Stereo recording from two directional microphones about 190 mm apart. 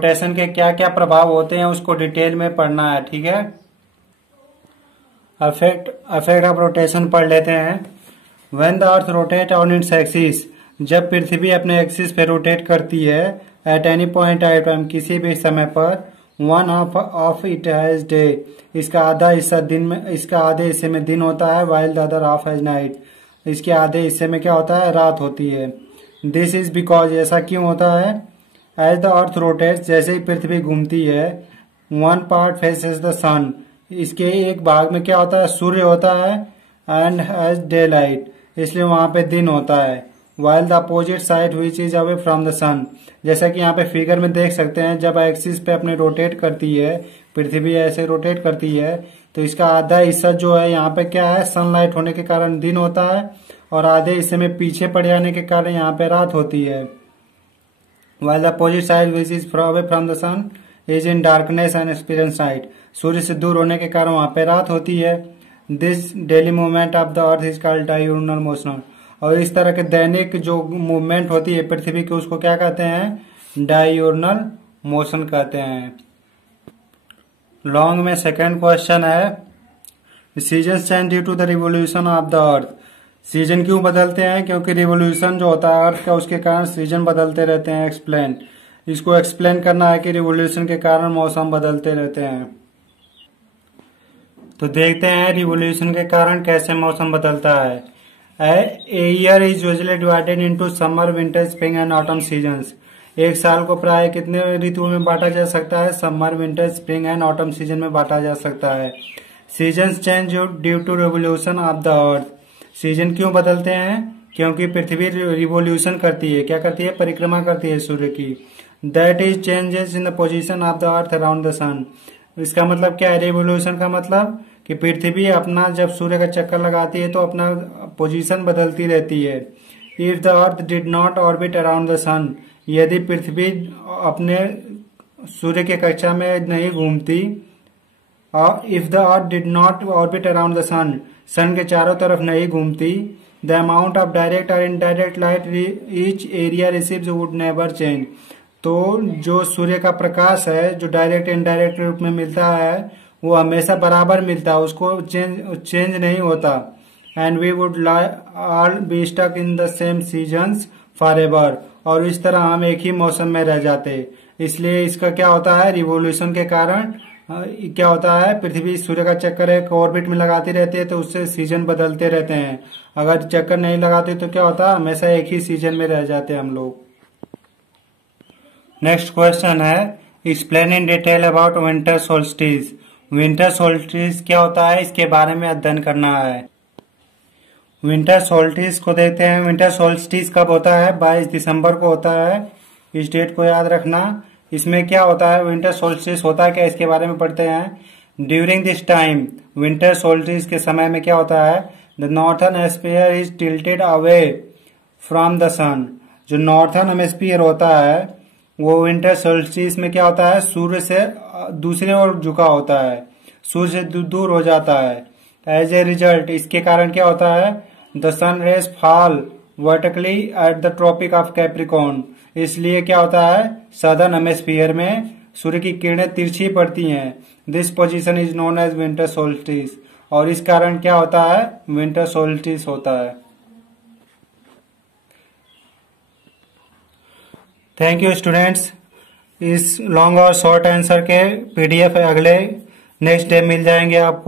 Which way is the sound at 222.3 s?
35° right (ahead or behind).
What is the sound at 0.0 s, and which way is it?
Speech, 30° right (ahead or behind).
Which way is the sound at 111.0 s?
35° right (ahead or behind).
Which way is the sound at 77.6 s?
30° right (ahead or behind).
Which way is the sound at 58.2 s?
35° right (ahead or behind).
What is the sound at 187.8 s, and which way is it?
Speech, 35° right (ahead or behind).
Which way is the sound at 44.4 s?
35° right (ahead or behind).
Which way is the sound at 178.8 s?
35° right (ahead or behind).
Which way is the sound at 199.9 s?
35° right (ahead or behind).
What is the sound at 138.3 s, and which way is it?
Speech, 35° right (ahead or behind).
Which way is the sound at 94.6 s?
30° right (ahead or behind).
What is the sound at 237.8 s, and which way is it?
A man's voice, 35° right (ahead or behind).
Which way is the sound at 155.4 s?
35° right (ahead or behind).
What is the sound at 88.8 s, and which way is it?
Speech, 30° right (ahead or behind).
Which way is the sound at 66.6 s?
35° right (ahead or behind).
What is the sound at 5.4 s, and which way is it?
Speech, 30° right (ahead or behind).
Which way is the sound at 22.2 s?
35° right (ahead or behind).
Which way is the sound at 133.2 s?
40° right (ahead or behind).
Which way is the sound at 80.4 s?
35° right (ahead or behind).